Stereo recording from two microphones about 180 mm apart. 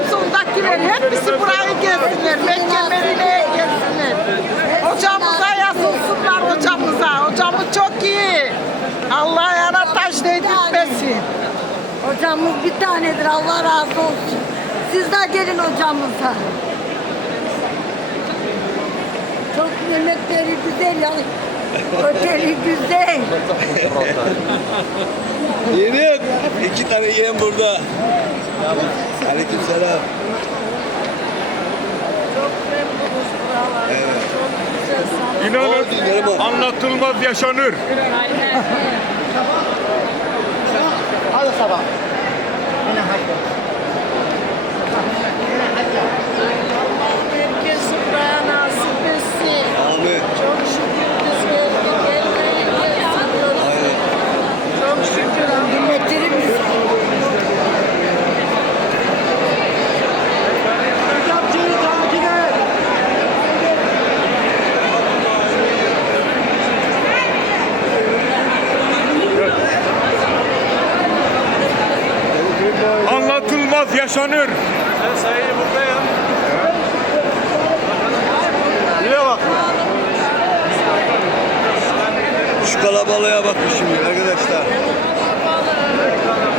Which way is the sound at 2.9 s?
Centre (ahead or behind).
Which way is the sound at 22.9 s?
5° right (ahead or behind).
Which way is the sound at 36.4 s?
Centre (ahead or behind).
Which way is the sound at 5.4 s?
Centre (ahead or behind).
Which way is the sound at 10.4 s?
25° right (ahead or behind).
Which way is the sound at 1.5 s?
Centre (ahead or behind).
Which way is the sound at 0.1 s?
5° left (ahead or behind).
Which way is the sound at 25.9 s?
40° right (ahead or behind).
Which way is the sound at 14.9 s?
Centre (ahead or behind).